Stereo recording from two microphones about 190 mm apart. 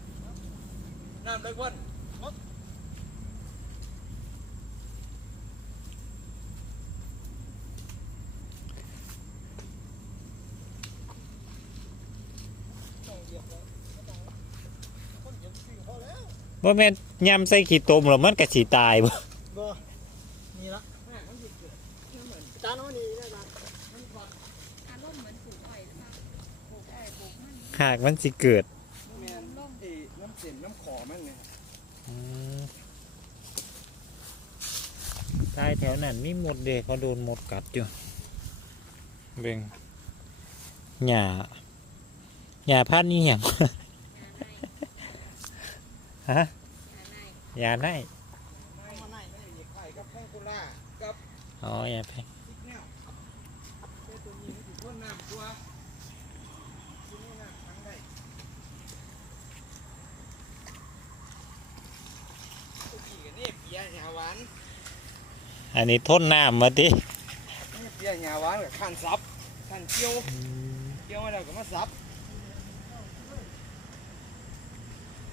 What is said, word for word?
น้ำเลยวันบ่แม่นยำใส่ขี้ตมหรอมันกะสิตายบ่บ่นี่ละจานน้อยนี่นะจานมันพออารมณ์เหมือนปลูกอ้อยหรือเปล่าปลูกอ้อยปลูกมันหากมันสิเกิดแม่นเอ้น้ำเส้นน้ำขอมันเนี่ยอืมตายแถวนั้นมีหมดเด้เขาโดนหมดกัดอยู่เบ่งหญ้าหญ้าพันธุ์นี่หยังฮะยาไนอ๋อยาแพงอันนี้ทนน้ำมาดิเปียหญ้าหวานกับขั้นซับขั้นเกี่ยวเกี่ยวมาแล้วก็มาซับ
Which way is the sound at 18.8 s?
40° left (ahead or behind).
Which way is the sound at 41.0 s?
25° left (ahead or behind).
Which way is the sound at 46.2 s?
50° left (ahead or behind).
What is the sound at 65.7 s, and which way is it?
Speech, 30° left (ahead or behind).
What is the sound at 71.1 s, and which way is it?
Speech, 45° left (ahead or behind).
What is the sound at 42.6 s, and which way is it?
Speech, 30° left (ahead or behind).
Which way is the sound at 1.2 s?
25° right (ahead or behind).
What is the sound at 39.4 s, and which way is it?
Speech, 5° left (ahead or behind).